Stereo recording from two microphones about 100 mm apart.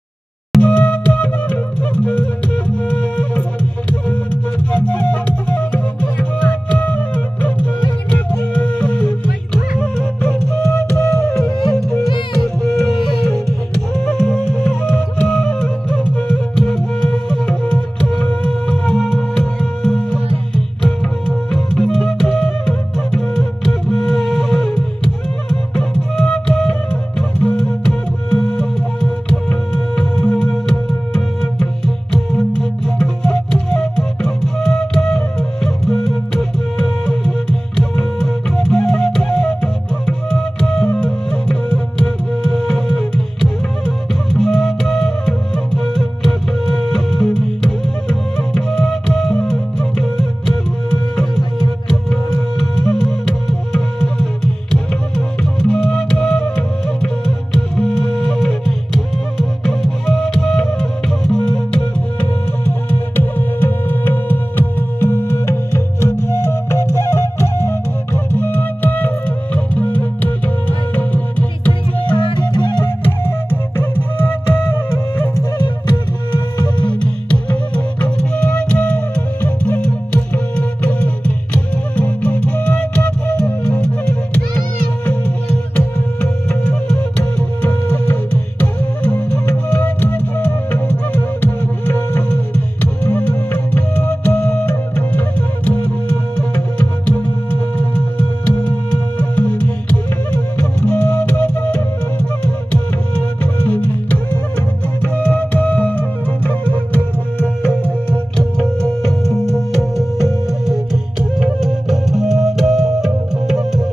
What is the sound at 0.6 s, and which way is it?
Music, 20° left (ahead or behind).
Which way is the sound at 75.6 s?
50° left (ahead or behind).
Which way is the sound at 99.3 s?
20° left (ahead or behind).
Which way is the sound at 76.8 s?
10° left (ahead or behind).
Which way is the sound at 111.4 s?
5° right (ahead or behind).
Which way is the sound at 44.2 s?
5° left (ahead or behind).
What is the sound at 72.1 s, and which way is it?
Music, 50° left (ahead or behind).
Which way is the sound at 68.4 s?
20° left (ahead or behind).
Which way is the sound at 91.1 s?
20° left (ahead or behind).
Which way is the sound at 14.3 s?
15° left (ahead or behind).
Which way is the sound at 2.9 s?
20° left (ahead or behind).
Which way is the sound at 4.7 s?
20° left (ahead or behind).